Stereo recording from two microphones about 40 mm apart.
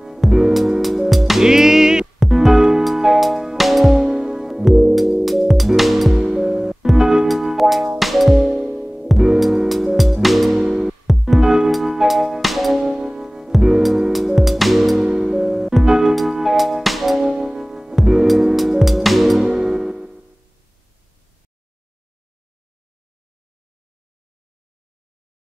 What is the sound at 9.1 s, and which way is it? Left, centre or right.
Music, centre.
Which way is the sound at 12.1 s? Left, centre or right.
Centre.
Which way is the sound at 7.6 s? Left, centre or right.
Centre.